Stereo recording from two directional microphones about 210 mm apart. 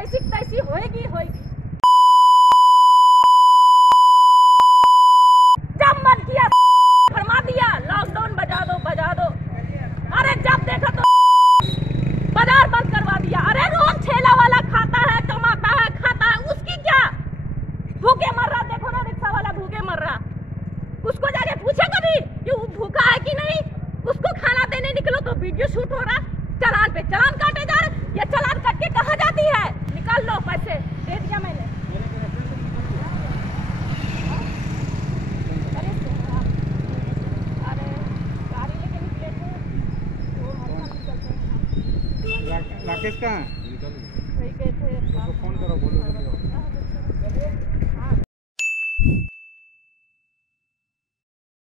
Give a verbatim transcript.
ऐसी तैसी होएगी होएगी। जब मन किया फरमा दिया लॉकडाउन बजा दो बजा दो। अरे जब देखा तो बाजार बंद करवा दिया। अरे रोज ठेला वाला खाता है, कमाता है, खाता है, उसकी क्या? भूखे मर रहा, देखो ना रिक्शा वाला भूखे मर रहा। उसको जाके पूछे कभी कि वो भूखा है कि नहीं? उसको खाना देने निकलो तो वीडियो शूट हो रहा, चालान पे चालान काटे जा रहे। ये चालान कट के कहाँ जाती है? निकाल लो, पैसे दे दिया मैंने। अरे गाड़ी लेके निकले थे तो निकलते हैं। राकेश कहाँ है? वही गए थे। फोन करो, बोलो। हाँ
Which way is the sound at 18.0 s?
5° right (ahead or behind).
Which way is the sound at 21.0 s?
10° right (ahead or behind).